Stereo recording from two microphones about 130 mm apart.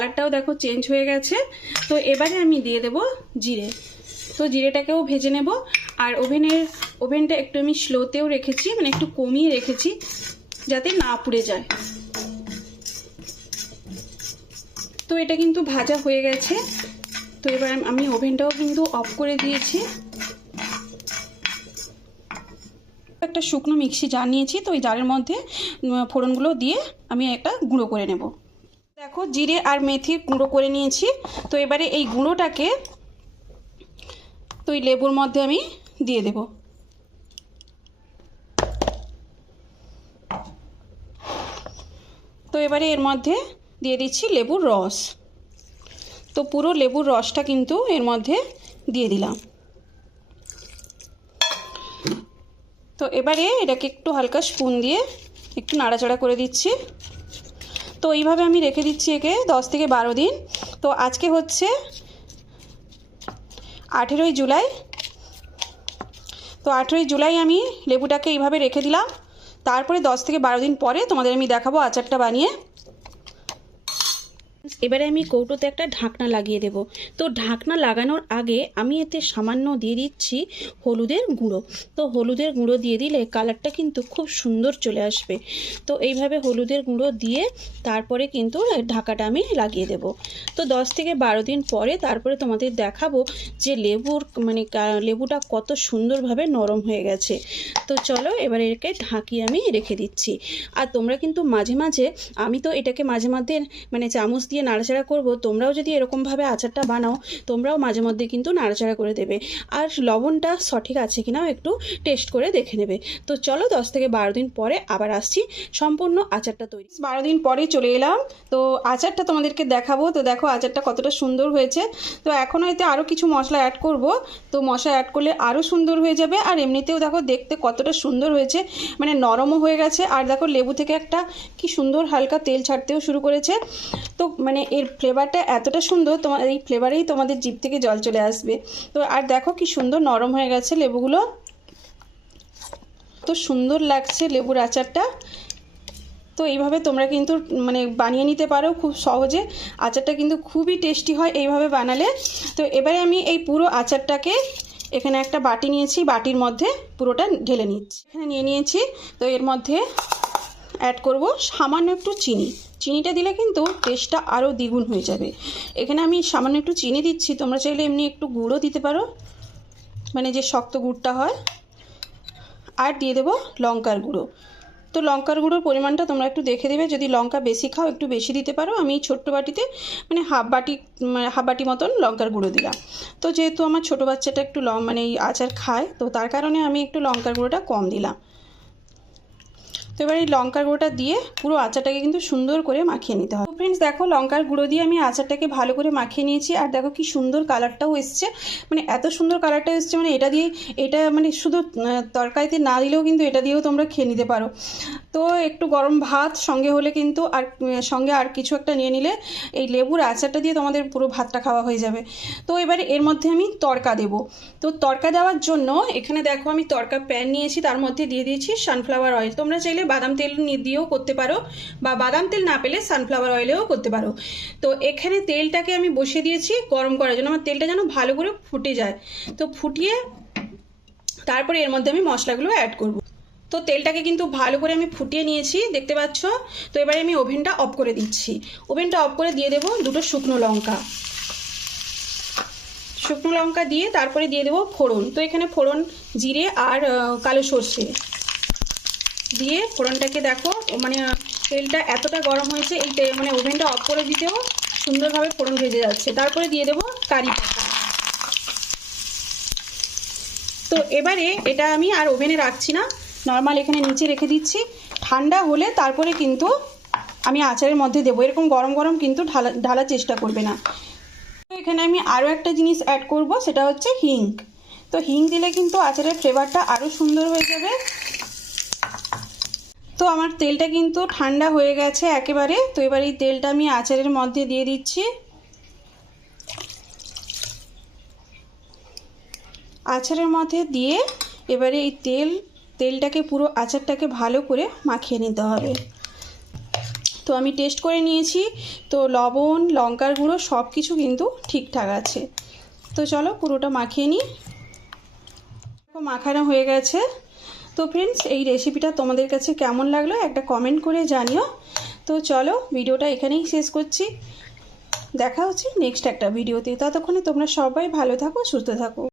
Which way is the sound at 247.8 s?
15° left (ahead or behind).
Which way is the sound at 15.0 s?
10° left (ahead or behind).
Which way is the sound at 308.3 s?
5° right (ahead or behind).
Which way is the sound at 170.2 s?
Centre (ahead or behind).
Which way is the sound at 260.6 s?
5° left (ahead or behind).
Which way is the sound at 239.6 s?
10° left (ahead or behind).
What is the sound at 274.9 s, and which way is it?
Speech, 15° left (ahead or behind).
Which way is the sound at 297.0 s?
Centre (ahead or behind).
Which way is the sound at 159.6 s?
5° right (ahead or behind).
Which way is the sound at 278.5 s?
25° left (ahead or behind).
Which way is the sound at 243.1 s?
5° right (ahead or behind).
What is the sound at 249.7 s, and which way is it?
Speech, 15° left (ahead or behind).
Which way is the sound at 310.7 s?
5° right (ahead or behind).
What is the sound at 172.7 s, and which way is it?
A woman's voice, 5° right (ahead or behind).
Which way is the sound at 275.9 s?
25° left (ahead or behind).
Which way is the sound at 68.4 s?
Centre (ahead or behind).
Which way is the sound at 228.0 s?
Centre (ahead or behind).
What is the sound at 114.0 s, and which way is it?
Speech, 5° right (ahead or behind).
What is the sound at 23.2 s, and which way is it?
A woman's voice, centre (ahead or behind).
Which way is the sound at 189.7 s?
Centre (ahead or behind).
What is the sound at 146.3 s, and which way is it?
A woman's voice, 5° right (ahead or behind).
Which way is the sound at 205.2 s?
Centre (ahead or behind).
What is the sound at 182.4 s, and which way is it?
Speech, 5° right (ahead or behind).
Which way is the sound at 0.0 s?
10° left (ahead or behind).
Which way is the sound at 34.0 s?
Centre (ahead or behind).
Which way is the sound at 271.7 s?
5° left (ahead or behind).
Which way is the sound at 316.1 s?
Centre (ahead or behind).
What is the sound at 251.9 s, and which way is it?
Speech, 20° left (ahead or behind).